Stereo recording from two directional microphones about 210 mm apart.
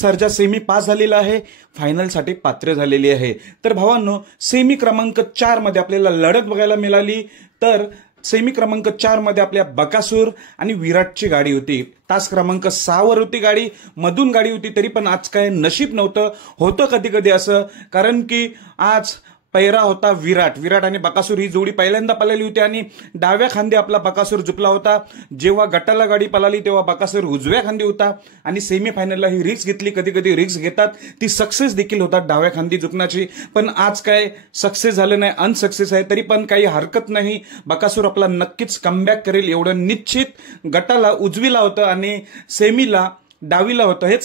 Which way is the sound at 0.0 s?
45° right (ahead or behind).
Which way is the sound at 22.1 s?
50° right (ahead or behind).